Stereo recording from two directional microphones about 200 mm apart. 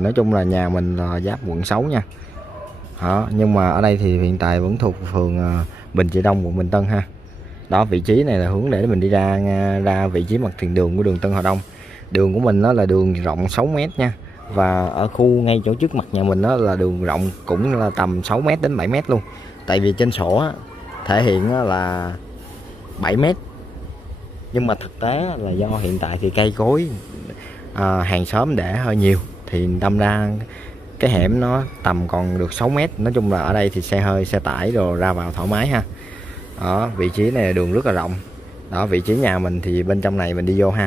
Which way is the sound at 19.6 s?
25° left (ahead or behind).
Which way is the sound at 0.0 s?
5° left (ahead or behind).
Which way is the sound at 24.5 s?
25° left (ahead or behind).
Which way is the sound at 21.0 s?
25° left (ahead or behind).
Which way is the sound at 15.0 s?
35° left (ahead or behind).